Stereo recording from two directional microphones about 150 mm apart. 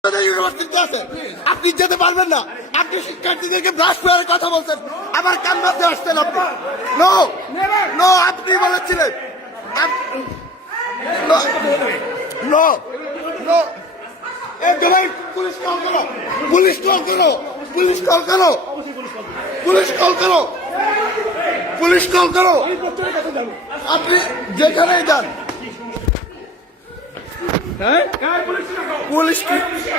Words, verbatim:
আপনি যেতে পারবেন না, আপনি শিক্ষার্থীদেরকে ব্রাশ করার কথা বলছেন, আবার কামরাতে আসছেন আপনি। নো নো আপনি বলেছিলেন নো নো পুলিশ কল করো, পুলিশ কল করো, পুলিশ কল করো, পুলিশ কল করো, পুলিশ কল করো। আপনি যেখানেই যান পুলিশ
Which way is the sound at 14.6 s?
65° left (ahead or behind).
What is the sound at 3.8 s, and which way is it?
A man's voice, 35° left (ahead or behind).